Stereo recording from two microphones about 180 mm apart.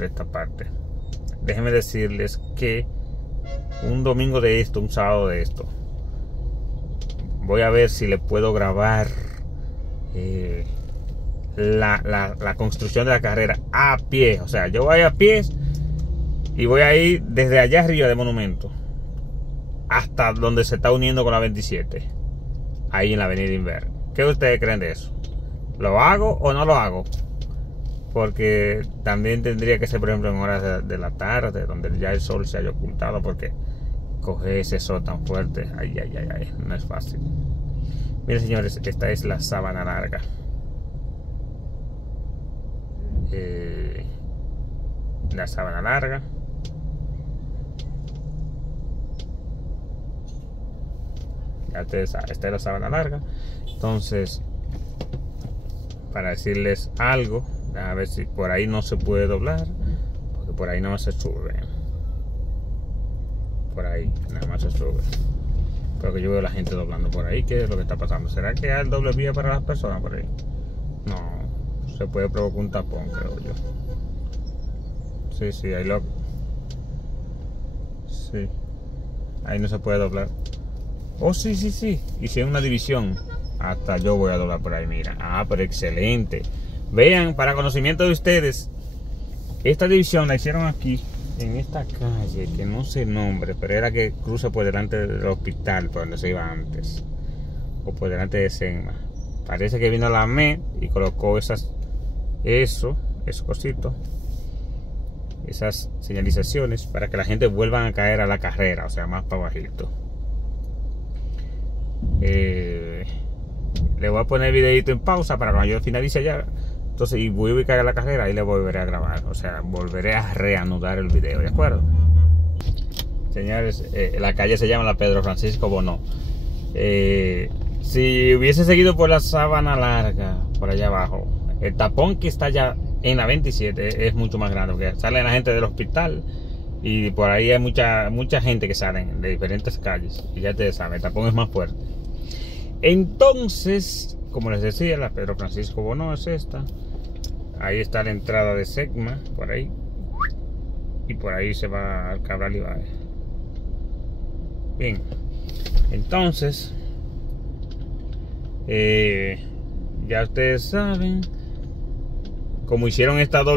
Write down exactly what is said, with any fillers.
esta parte. Déjenme decirles que un domingo de esto, un sábado de esto, voy a ver si le puedo grabar eh, la, la, la construcción de la carrera a pie. O sea, yo voy a pie y voy a ir desde allá arriba de Monumento hasta donde se está uniendo con la veintisiete, ahí en la avenida Inver. ¿Qué ustedes creen de eso? ¿Lo hago o no lo hago? Porque también tendría que ser, por ejemplo, en horas de, de la tarde, donde ya el sol se haya ocultado, porque coger ese sol tan fuerte, ay, ay, ay, ay, no es fácil. Miren, señores, esta es la Sabana Larga. Eh, la Sabana Larga. Ya ustedes saben, esta es la Sabana Larga. Entonces, para decirles algo, a ver si por ahí no se puede doblar, porque por ahí nada más se sube. Por ahí nada más se sube. Porque yo veo a la gente doblando por ahí. ¿Qué es lo que está pasando? ¿Será que hay doble vía para las personas por ahí? No, se puede provocar un tapón, creo yo. Sí, sí, ahí lo... Sí, ahí no se puede doblar. Oh, sí, sí, sí. Y si es una división, hasta yo voy a doblar por ahí, mira. Ah, pero excelente. Vean, para conocimiento de ustedes, esta división la hicieron aquí, en esta calle, que no sé el nombre, pero era que cruza por delante del hospital, por donde se iba antes, o por delante de Senma. Parece que vino la M E D y colocó esas, eso, esos cositos, esas señalizaciones, para que la gente vuelva a caer a la carrera, o sea, más para bajito. Eh, le voy a poner el videito en pausa para cuando yo finalice ya. Entonces, y voy a ubicar a la carrera y le volveré a grabar. O sea, volveré a reanudar el video, ¿de acuerdo? Señores, eh, la calle se llama la Pedro Francisco Bonó. Eh, si hubiese seguido por la Sabana Larga, por allá abajo, el tapón que está allá en la veintisiete es mucho más grande, porque sale la gente del hospital y por ahí hay mucha, mucha gente que sale de diferentes calles. Y ya ustedes saben, el tapón es más fuerte. Entonces, como les decía, la Pedro Francisco Bonó es esta. Ahí está la entrada de Senma, por ahí. Y por ahí se va al Cabral Ibáez. Bien. Entonces, eh, ya ustedes saben, como hicieron esta doble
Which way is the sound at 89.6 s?
15° left (ahead or behind).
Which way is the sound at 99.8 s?
15° left (ahead or behind).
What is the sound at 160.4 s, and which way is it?
Speech, 10° left (ahead or behind).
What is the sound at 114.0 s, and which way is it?
Speech, 20° left (ahead or behind).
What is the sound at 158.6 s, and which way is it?
Speech, 15° left (ahead or behind).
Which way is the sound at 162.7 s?
25° left (ahead or behind).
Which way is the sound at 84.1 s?
20° left (ahead or behind).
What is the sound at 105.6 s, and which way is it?
Speech, 10° left (ahead or behind).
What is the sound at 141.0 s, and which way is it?
Speech, 15° left (ahead or behind).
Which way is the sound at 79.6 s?
15° left (ahead or behind).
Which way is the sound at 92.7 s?
20° left (ahead or behind).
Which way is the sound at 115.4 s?
20° left (ahead or behind).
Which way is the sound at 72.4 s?
15° left (ahead or behind).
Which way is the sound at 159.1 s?
Centre (ahead or behind).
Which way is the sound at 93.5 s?
20° left (ahead or behind).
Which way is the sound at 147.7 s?
20° left (ahead or behind).